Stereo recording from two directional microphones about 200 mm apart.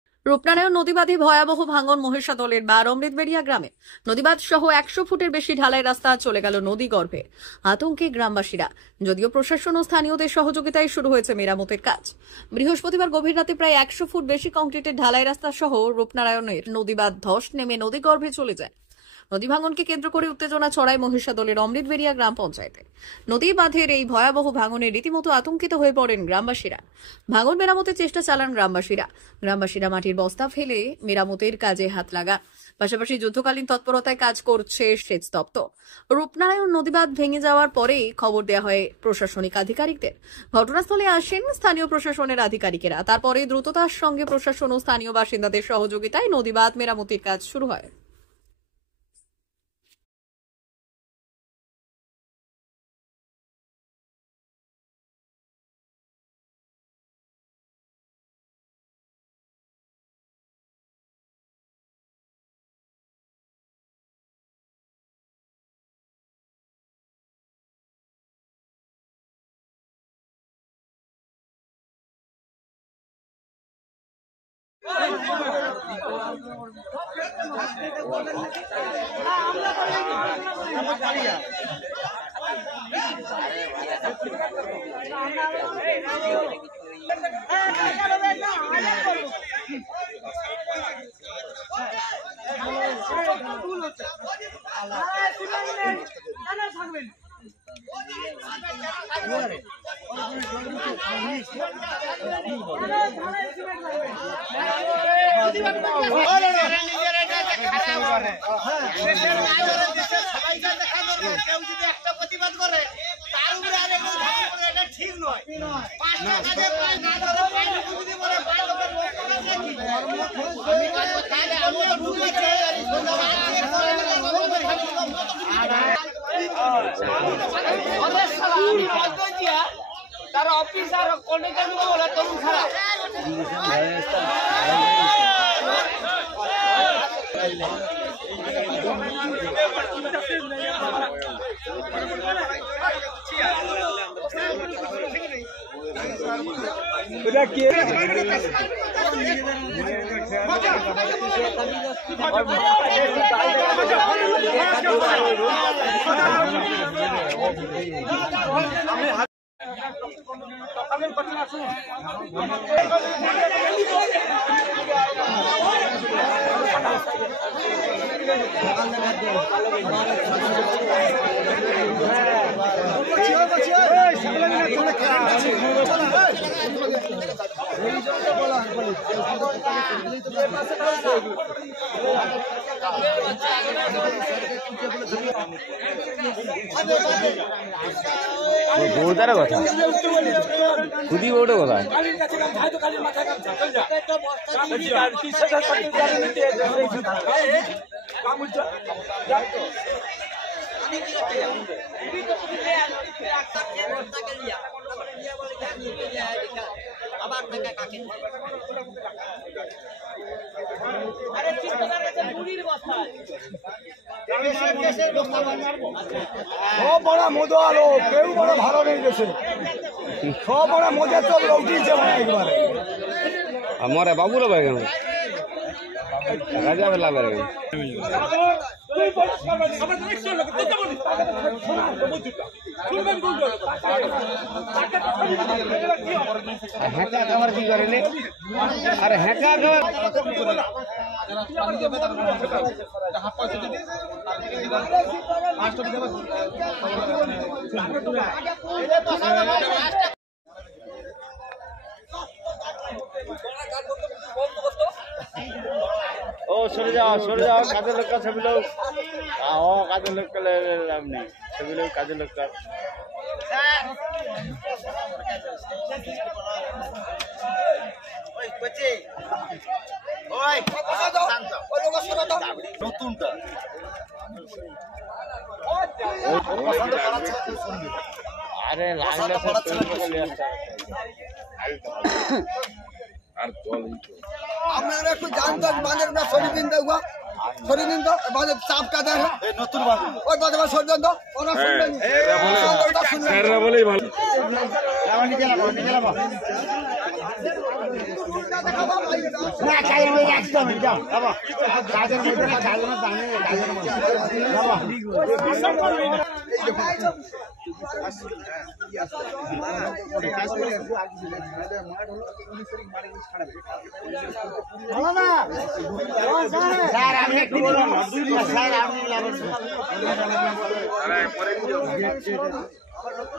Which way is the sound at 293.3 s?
10° right (ahead or behind).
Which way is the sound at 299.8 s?
35° right (ahead or behind).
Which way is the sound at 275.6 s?
5° right (ahead or behind).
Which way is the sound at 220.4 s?
20° right (ahead or behind).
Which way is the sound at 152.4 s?
30° left (ahead or behind).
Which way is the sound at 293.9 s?
20° right (ahead or behind).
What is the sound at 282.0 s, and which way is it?
Speech, 25° right (ahead or behind).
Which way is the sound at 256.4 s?
25° right (ahead or behind).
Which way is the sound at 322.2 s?
25° left (ahead or behind).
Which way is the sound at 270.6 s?
5° left (ahead or behind).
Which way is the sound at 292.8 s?
10° left (ahead or behind).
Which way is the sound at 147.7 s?
45° left (ahead or behind).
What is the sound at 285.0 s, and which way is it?
A man's voice, 10° right (ahead or behind).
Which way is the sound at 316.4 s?
40° right (ahead or behind).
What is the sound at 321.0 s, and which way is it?
A man's voice, 10° left (ahead or behind).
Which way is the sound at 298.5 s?
10° left (ahead or behind).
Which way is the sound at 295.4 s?
50° right (ahead or behind).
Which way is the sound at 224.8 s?
60° left (ahead or behind).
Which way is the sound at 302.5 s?
35° right (ahead or behind).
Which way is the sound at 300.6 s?
20° right (ahead or behind).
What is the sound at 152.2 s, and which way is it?
Speech, 10° left (ahead or behind).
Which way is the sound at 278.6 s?
20° right (ahead or behind).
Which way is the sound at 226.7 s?
30° right (ahead or behind).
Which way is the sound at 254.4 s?
Centre (ahead or behind).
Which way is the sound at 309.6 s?
20° left (ahead or behind).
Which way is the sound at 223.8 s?
35° right (ahead or behind).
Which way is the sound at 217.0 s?
15° right (ahead or behind).